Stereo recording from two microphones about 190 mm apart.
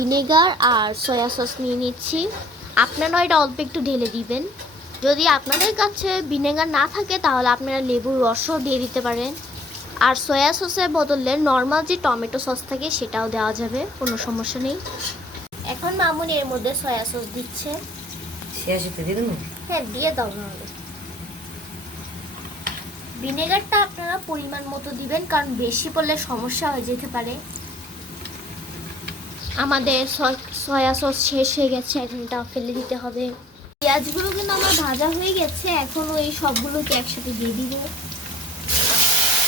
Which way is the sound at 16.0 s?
20° right (ahead or behind).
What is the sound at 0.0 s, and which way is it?
A child's voice, 20° right (ahead or behind).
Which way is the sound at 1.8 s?
5° right (ahead or behind).